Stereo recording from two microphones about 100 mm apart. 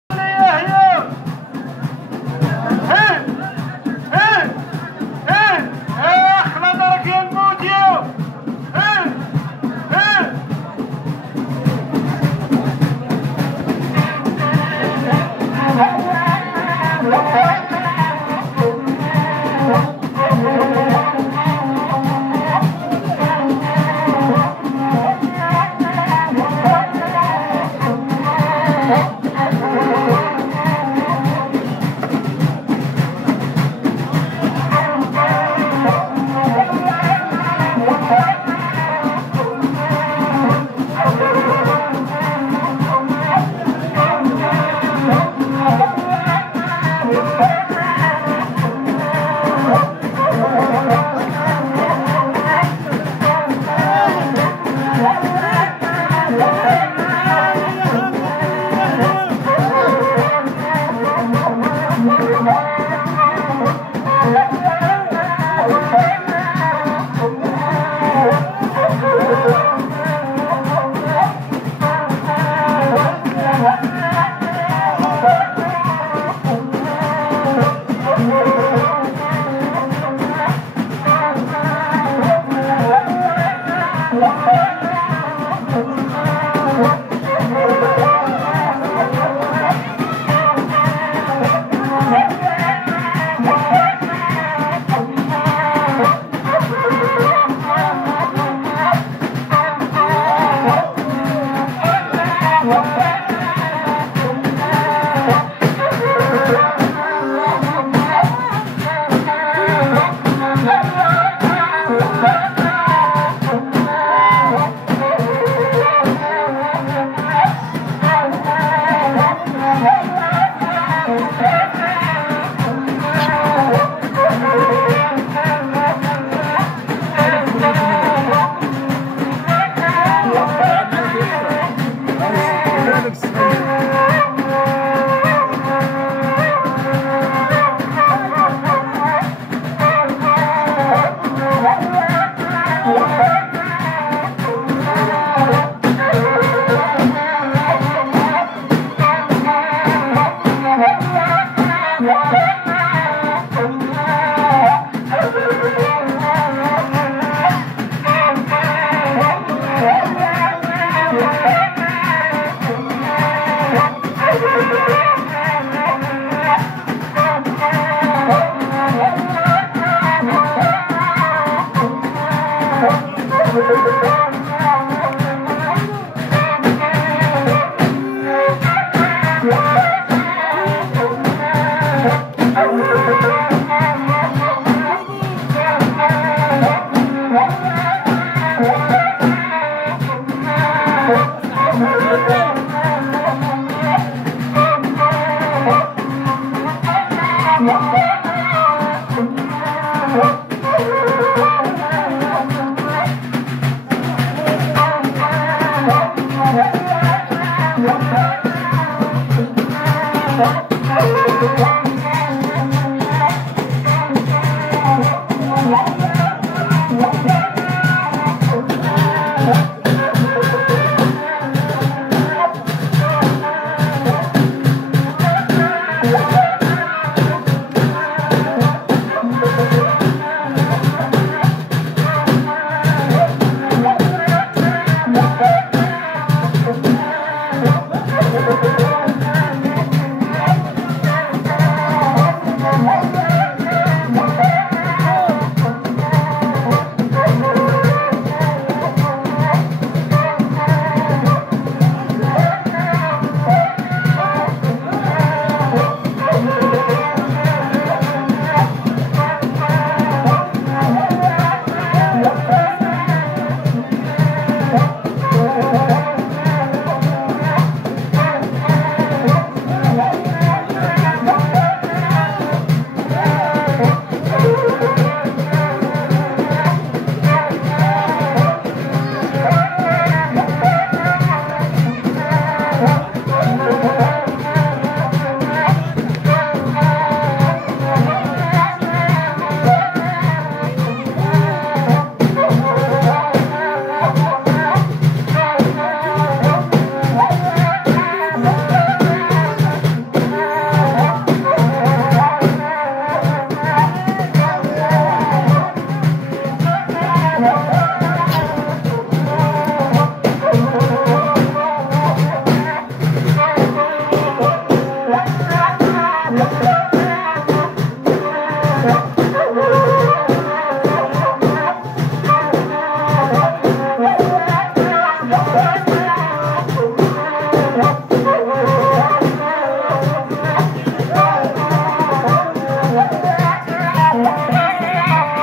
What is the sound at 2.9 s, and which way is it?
Music, 30° right (ahead or behind).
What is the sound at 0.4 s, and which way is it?
Music, 30° right (ahead or behind).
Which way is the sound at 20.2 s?
20° right (ahead or behind).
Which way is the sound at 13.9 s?
30° right (ahead or behind).